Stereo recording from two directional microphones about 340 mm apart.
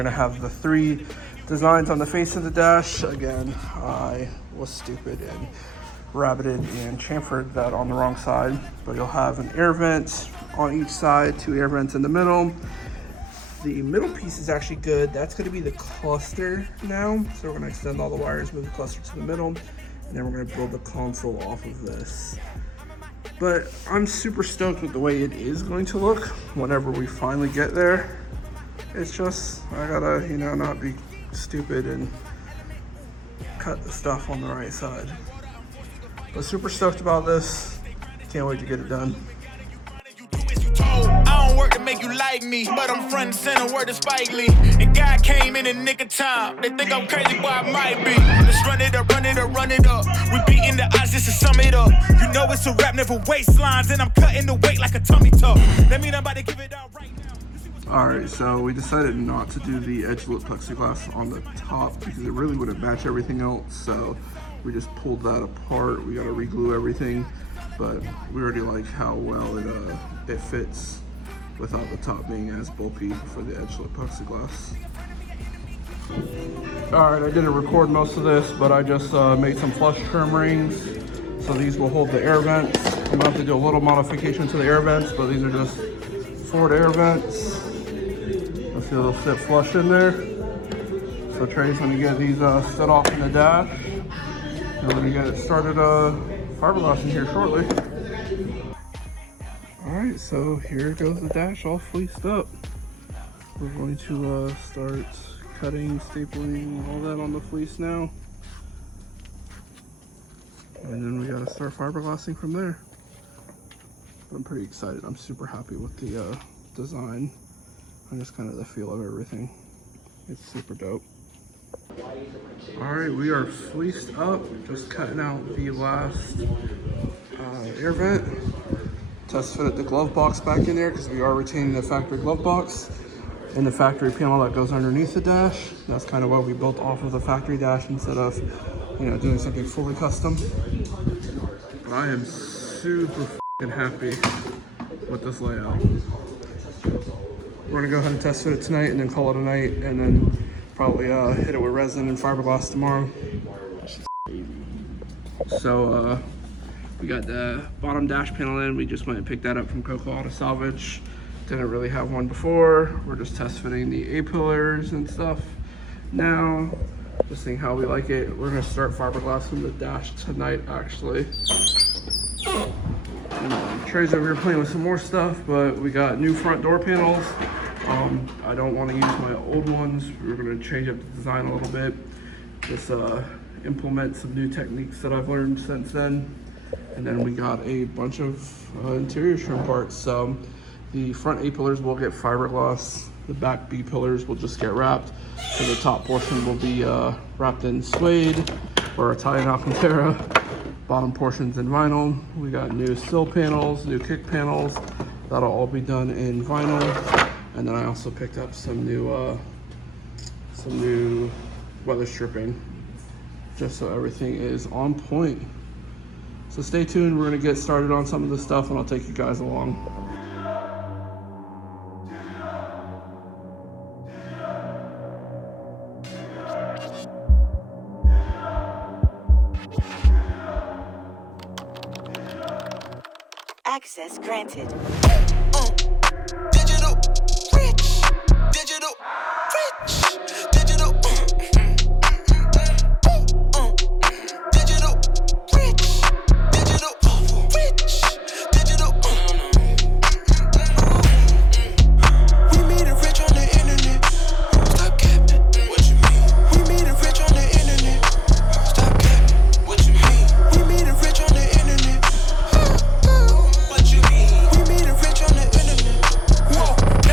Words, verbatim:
We're gonna have the three designs on the face of the dash. Again, I was stupid and rabbited and chamfered that on the wrong side, but you'll have an air vent on each side, two air vents in the middle. The middle piece is actually good. That's going to be the cluster now. So we're going to extend all the wires, move the cluster to the middle, and then we're going to build the console off of this. But I'm super stoked with the way it is going to look whenever we finally get there. It's just, I gotta, you know, not be stupid and cut the stuff on the right side. But super stoked about this. Can't wait to get it done. I don't work to make you like me, but I'm front and center, word to Spike Lee. And God came in a nick of time. They think I'm crazy, but I might be. Let's run it up, run it up, run it up. We beating the odds just to sum it up. You know it's a rap, never waistlines, and I'm cutting the weight like a tummy tuck. That mean I'm about to give it out right now. Alright, so we decided not to do the edge lip plexiglass on the top because it really wouldn't match everything else. So we just pulled that apart. We got to re-glue everything, but we already like how well it uh, it fits without the top being as bulky for the edge lip plexiglass. Alright, I didn't record most of this, but I just uh, made some flush trim rings. So these will hold the air vents. I'm gonna have to do a little modification to the air vents, but these are just Ford air vents. Let's see if they'll fit flush in there. So Trey's gonna get these uh, set off in the dash. And we're gonna get it started uh, fiberglass in here shortly. Alright, so here goes the dash all fleeced up. We're going to uh, start cutting, stapling, all that on the fleece now. And then we gotta start fiberglassing from there. I'm pretty excited. I'm super happy with the uh, design and just kind of the feel of everything. It's super dope. Alright, we are fleeced up. Just cutting out the last uh, air vent. Test fitted the glove box back in there because we are retaining the factory glove box and the factory panel that goes underneath the dash. That's kind of why we built off of the factory dash instead of, you know, doing something fully custom. But I am super f***ing happy with this layout. We're gonna go ahead and test fit it tonight and then call it a night, and then probably uh, hit it with resin and fiberglass tomorrow. So uh, we got the bottom dash panel in. We just went and picked that up from Coco Auto Salvage. Didn't really have one before. We're just test fitting the A-pillars and stuff now. Just seeing how we like it. We're gonna start fiberglassing the dash tonight, actually. And, uh, Trey's over here playing with some more stuff, but we got new front door panels. Um, I don't want to use my old ones. We're going to change up the design a little bit. Just uh, implement some new techniques that I've learned since then. And then we got a bunch of uh, interior trim parts. So the front A-pillars will get fiberglass. The back B-pillars will just get wrapped. So the top portion will be uh, wrapped in suede or Italian Alcantara. Bottom portions in vinyl. We got new sill panels, new kick panels. That'll all be done in vinyl. And then I also picked up some new, uh, some new weather stripping, just so everything is on point. So stay tuned. We're gonna get started on some of this stuff, and I'll take you guys along. Access granted. Uh, digital, rich, digital, rich, digital, uh, digital, rich, digital, rich, digital. We made it rich on the internet. Stop capping. What you mean? We made it rich on the internet. Stop capping. What you mean? We made it rich on the internet.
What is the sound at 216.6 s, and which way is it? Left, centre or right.
A man's voice, centre.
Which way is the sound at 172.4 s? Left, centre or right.
Centre.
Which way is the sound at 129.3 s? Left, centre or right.
Centre.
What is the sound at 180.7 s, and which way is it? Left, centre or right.
Speech, right.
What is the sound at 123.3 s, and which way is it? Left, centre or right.
Speech, right.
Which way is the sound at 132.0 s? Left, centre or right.
Centre.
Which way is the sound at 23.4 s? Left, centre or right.
Centre.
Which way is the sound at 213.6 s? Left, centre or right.
Centre.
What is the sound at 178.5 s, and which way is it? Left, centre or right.
Speech, right.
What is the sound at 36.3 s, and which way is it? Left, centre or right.
Speech, centre.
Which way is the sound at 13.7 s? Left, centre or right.
Centre.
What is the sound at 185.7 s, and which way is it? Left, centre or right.
Speech, right.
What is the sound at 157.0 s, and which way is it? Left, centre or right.
Speech, centre.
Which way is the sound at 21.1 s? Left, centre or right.
Centre.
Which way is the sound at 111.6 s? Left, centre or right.
Right.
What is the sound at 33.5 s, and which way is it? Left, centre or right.
Speech, centre.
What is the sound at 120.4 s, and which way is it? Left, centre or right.
Speech, centre.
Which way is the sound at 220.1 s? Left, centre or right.
Centre.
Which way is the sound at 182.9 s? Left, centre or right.
Right.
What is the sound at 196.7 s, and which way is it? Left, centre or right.
Speech, centre.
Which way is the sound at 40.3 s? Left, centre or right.
Centre.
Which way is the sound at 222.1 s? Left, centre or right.
Centre.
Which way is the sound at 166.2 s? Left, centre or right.
Centre.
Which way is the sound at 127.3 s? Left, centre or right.
Right.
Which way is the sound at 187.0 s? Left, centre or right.
Centre.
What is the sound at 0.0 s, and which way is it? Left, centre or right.
A man's voice, centre.